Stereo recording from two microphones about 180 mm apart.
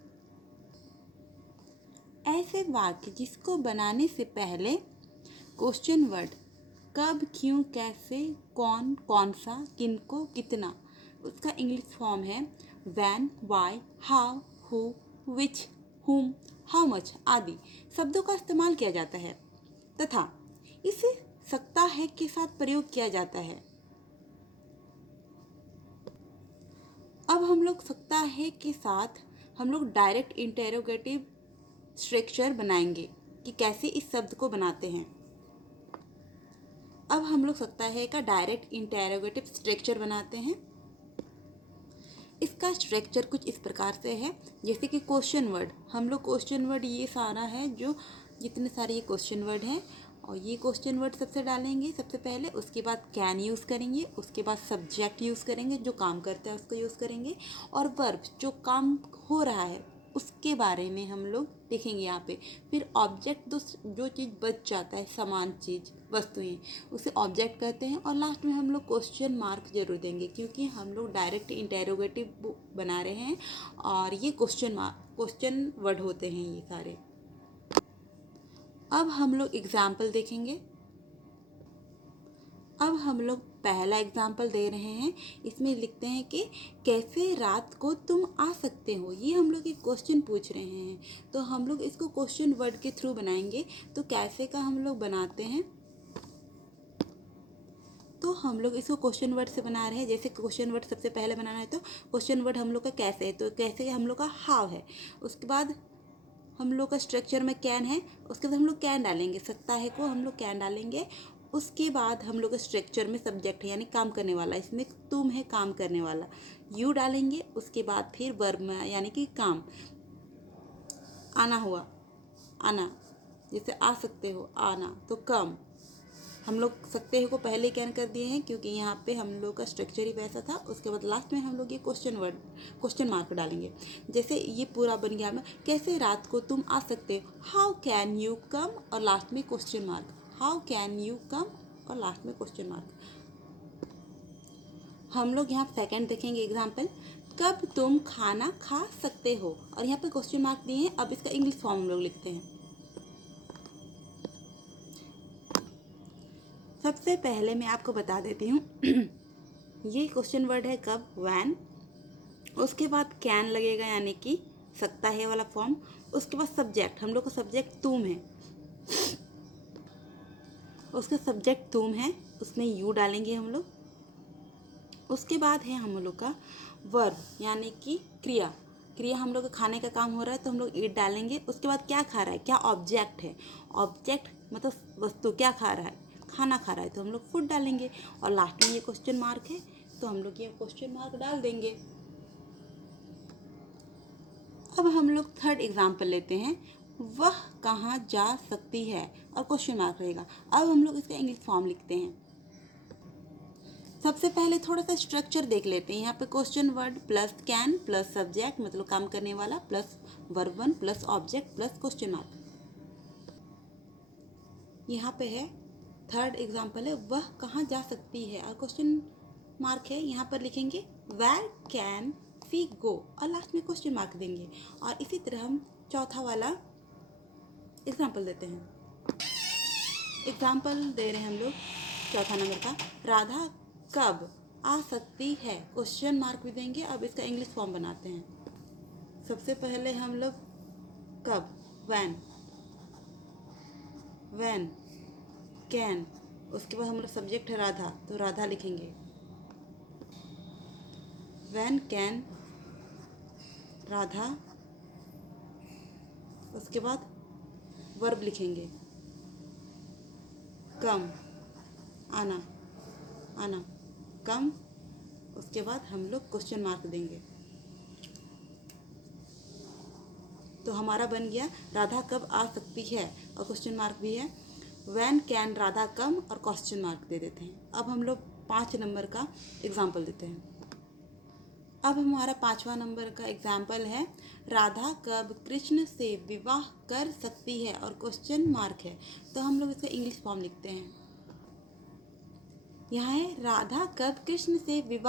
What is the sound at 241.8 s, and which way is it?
Speech, 40° right (ahead or behind).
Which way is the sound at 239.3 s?
40° right (ahead or behind).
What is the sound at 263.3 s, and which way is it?
Speech, 35° right (ahead or behind).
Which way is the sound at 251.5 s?
40° right (ahead or behind).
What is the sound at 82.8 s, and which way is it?
A woman's voice, 35° right (ahead or behind).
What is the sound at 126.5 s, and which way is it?
Speech, 35° right (ahead or behind).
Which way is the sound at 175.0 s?
40° right (ahead or behind).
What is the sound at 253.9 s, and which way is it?
A woman's voice, 40° right (ahead or behind).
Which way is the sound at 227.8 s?
35° right (ahead or behind).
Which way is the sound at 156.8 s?
35° right (ahead or behind).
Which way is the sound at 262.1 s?
35° right (ahead or behind).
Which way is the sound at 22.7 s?
35° right (ahead or behind).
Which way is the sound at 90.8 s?
30° right (ahead or behind).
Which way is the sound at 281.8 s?
35° right (ahead or behind).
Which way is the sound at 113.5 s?
35° right (ahead or behind).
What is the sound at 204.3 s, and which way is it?
A woman's voice, 30° right (ahead or behind).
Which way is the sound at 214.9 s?
35° right (ahead or behind).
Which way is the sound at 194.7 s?
40° right (ahead or behind).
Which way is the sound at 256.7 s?
40° right (ahead or behind).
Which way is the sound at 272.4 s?
35° right (ahead or behind).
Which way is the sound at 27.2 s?
30° right (ahead or behind).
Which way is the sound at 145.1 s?
35° right (ahead or behind).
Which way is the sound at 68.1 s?
25° right (ahead or behind).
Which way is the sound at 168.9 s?
40° right (ahead or behind).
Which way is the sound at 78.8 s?
30° right (ahead or behind).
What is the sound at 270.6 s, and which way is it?
A woman's voice, 35° right (ahead or behind).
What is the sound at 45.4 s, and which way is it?
Speech, 30° right (ahead or behind).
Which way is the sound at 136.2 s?
35° right (ahead or behind).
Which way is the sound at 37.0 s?
30° right (ahead or behind).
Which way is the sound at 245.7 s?
40° right (ahead or behind).